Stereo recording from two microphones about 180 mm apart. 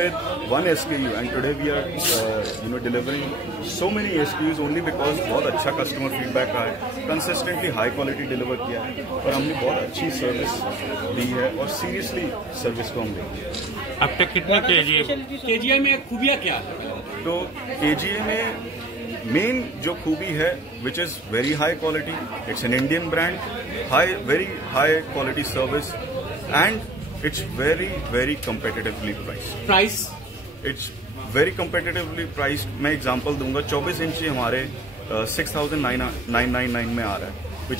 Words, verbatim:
One S K U, and today we are uh, you know delivering so many S K Us only because बहुत अच्छा customer feedback रहा है, consistently high quality deliver किया है और हमने बहुत अच्छी service दी है और seriously service को हम देंगे। अब तक कितना K G A K G A में खूबियाँ क्या है? तो K G A में main जो खूबी है, which is very high quality, it's an Indian brand, high very high quality service, and it's very very competitively priced. Price? It's very competitively priced. मैं example दूंगा, चौबीस इंची हमारे six thousand nine nine nine में आ रहा है।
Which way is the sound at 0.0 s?
15° left (ahead or behind).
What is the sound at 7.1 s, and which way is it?
Speech, 15° left (ahead or behind).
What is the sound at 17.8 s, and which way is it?
Speech, 15° left (ahead or behind).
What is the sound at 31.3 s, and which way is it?
Speech, 15° left (ahead or behind).